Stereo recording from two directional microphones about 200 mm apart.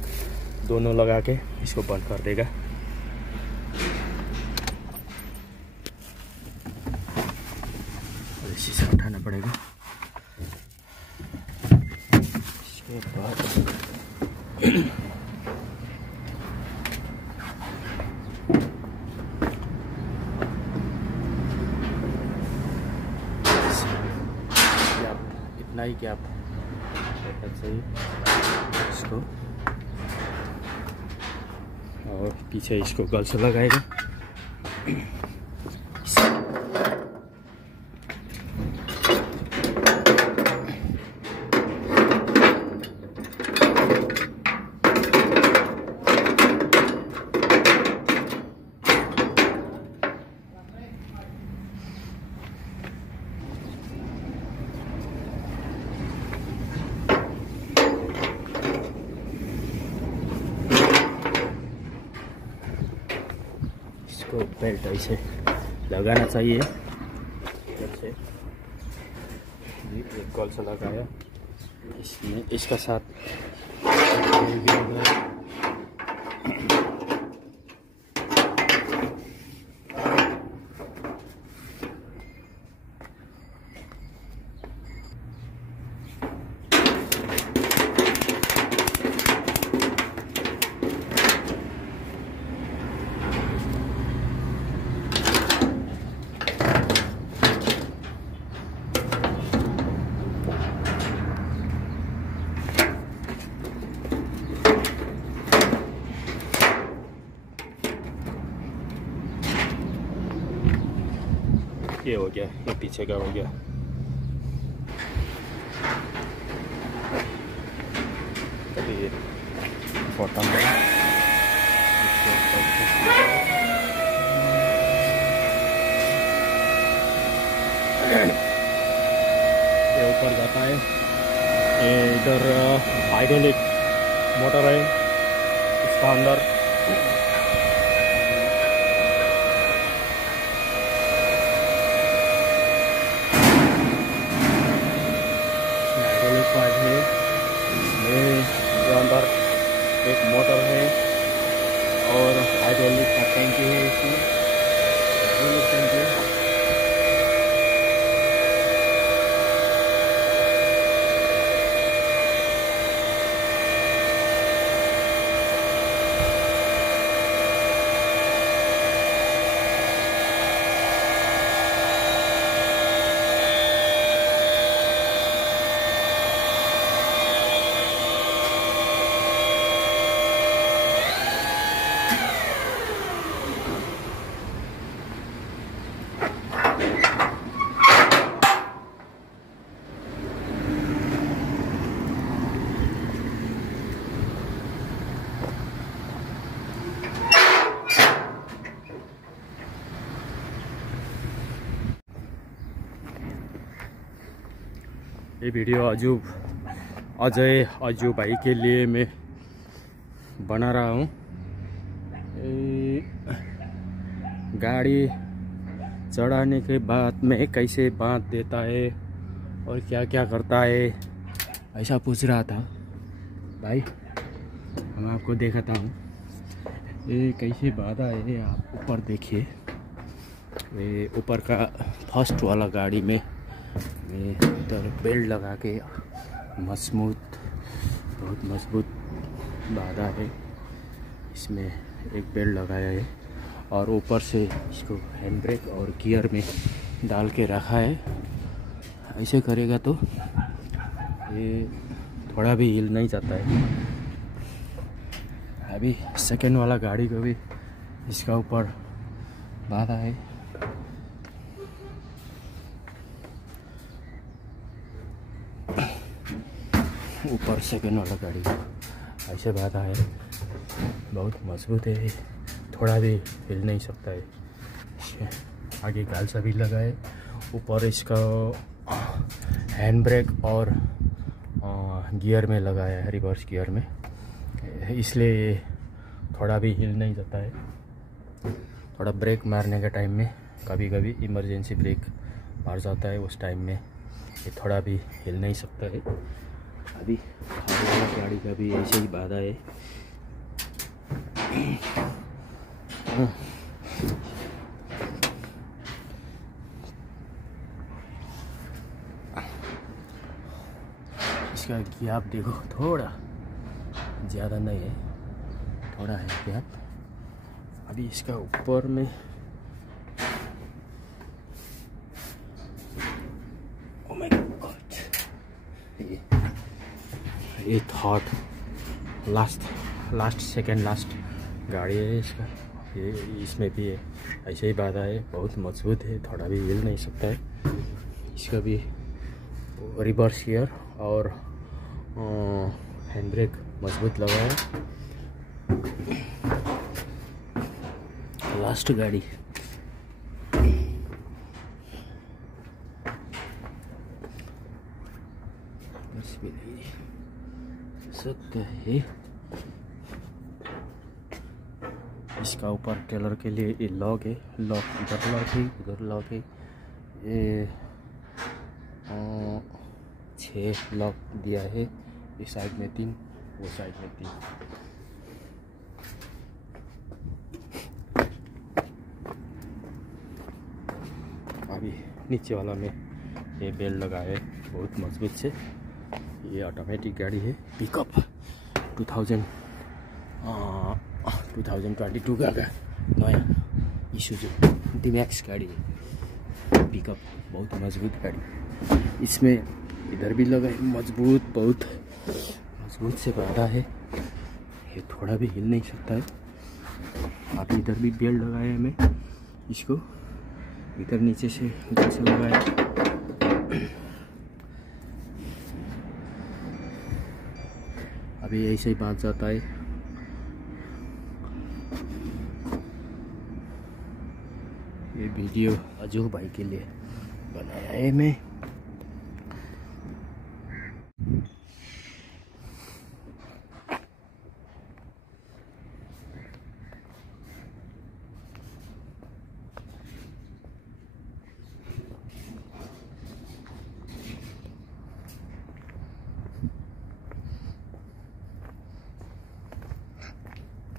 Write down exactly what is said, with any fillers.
दोनों लगा के इसको बंद कर देगा। शीशा उठाना पड़ेगा। इसके बाद इतना ही गैप सही इसको, और पीछे इसको गल से लगाएगा। इसको बेल्ट ऐसे लगाना चाहिए। से एक कॉल से लगाया, इसमें इसका साथ ये हो गया, ये पीछे का हो गया। अभी बॉटम में ये ऊपर जाता है। इधर हाइड्रोलिक मोटर है इसका अंदर। अंदर एक मोटर है और हाइड्रोलिक का टैंकी है। इसमें हाइड्रोलिक टैंकी ये वीडियो अजूब अजय अजू भाई के लिए मैं बना रहा हूँ। गाड़ी चढ़ाने के बाद में कैसे बांध देता है और क्या क्या करता है, ऐसा पूछ रहा था भाई। मैं आपको दिखाता हूँ ये कैसे बांधा है, आप ऊपर देखिए। ये ऊपर का फर्स्ट वाला गाड़ी में ये इधर बेल्ट लगा के मजबूत बहुत मजबूत बांधा है, इसमें एक बेल्ट लगाया है और ऊपर से इसको हैंड ब्रेक और गियर में डाल के रखा है। ऐसे करेगा तो ये थोड़ा भी हिल नहीं जाता है। अभी सेकेंड वाला गाड़ी को भी इसका ऊपर बांधा है। ऊपर सेकेंड वाला गाड़ी को ऐसे बांधा है, बहुत मजबूत है, थोड़ा भी हिल नहीं सकता है। आगे गालसा भी लगा है, ऊपर इसका हैंड ब्रेक और गियर में लगाया है, रिवर्स गियर में, इसलिए थोड़ा भी हिल नहीं जाता है। थोड़ा ब्रेक मारने के टाइम में कभी कभी इमरजेंसी ब्रेक मार जाता है, उस टाइम में ये थोड़ा भी हिल नहीं सकता है। अभी गाड़ी का भी ऐसे ही बांधा है। इसका गैप देखो, थोड़ा ज़्यादा नहीं है, थोड़ा है गैप। अभी इसका ऊपर में ओ माय गॉड, ये ये third last last second last गाड़ी है इसका। ये इसमें भी है, ऐसे ही बांधा है, बहुत मजबूत है, थोड़ा भी हिल नहीं सकता है। इसका भी रिवर्स गियर और हैंड ब्रेक मजबूत लगा है। लास्ट गाड़ी सकता है। इसका ऊपर टेलर के लिए ये लॉक है, लॉक इधर लॉक है, उधर लॉक है। ये छः लॉक दिया है, इस साइड में तीन, वो साइड में तीन। अभी नीचे वाला में ये बेल्ट लगा है बहुत मजबूत से। ये ऑटोमेटिक गाड़ी है, pickup two thousand two thousand twenty two का नया इशूजू डी मैक्स गाड़ी है, पिकअप बहुत मजबूत गाड़ी। इसमें इधर भी लगा है मजबूत, बहुत मजबूत से बांधा है, ये थोड़ा भी हिल नहीं सकता है। अभी इधर भी बेल्ट लगाया है, मैं इसको इधर नीचे से इधर से लगाया। अभी ऐसे ही बांध जाता है। ये वीडियो अजू भाई के लिए बनाया है मैं।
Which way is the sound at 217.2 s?
15° left (ahead or behind).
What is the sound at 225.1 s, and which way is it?
Speech, 65° left (ahead or behind).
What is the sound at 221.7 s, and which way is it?
Speech, 30° left (ahead or behind).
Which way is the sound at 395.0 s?
20° left (ahead or behind).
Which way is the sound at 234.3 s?
35° left (ahead or behind).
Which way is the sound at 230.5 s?
55° left (ahead or behind).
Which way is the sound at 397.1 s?
45° left (ahead or behind).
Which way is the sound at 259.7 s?
20° left (ahead or behind).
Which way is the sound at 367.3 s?
10° left (ahead or behind).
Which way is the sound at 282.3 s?
10° left (ahead or behind).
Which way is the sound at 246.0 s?
50° left (ahead or behind).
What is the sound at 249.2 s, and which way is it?
Speech, 20° left (ahead or behind).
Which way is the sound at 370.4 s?
30° left (ahead or behind).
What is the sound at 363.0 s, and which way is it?
Speech, 10° left (ahead or behind).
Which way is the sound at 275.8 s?
15° left (ahead or behind).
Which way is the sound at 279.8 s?
5° left (ahead or behind).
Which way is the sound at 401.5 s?
20° left (ahead or behind).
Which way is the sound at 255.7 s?
25° left (ahead or behind).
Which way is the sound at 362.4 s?
20° left (ahead or behind).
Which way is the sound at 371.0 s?
20° left (ahead or behind).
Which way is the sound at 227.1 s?
35° left (ahead or behind).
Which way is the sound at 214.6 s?
10° left (ahead or behind).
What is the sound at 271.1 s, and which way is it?
Speech, 20° left (ahead or behind).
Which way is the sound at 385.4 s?
10° left (ahead or behind).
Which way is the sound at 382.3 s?
10° left (ahead or behind).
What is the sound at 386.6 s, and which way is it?
Speech, 20° left (ahead or behind).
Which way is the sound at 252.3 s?
35° left (ahead or behind).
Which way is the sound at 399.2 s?
10° left (ahead or behind).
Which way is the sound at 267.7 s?
30° left (ahead or behind).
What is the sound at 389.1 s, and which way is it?
Speech, 5° left (ahead or behind).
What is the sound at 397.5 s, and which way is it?
Speech, 45° left (ahead or behind).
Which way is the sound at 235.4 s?
10° left (ahead or behind).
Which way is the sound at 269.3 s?
20° left (ahead or behind).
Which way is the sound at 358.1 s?
50° left (ahead or behind).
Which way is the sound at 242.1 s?
10° left (ahead or behind).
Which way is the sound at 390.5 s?
15° left (ahead or behind).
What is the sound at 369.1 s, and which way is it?
Speech, 20° left (ahead or behind).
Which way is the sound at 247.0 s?
35° left (ahead or behind).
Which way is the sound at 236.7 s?
Centre (ahead or behind).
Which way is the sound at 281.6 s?
25° left (ahead or behind).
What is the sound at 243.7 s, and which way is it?
Speech, 30° left (ahead or behind).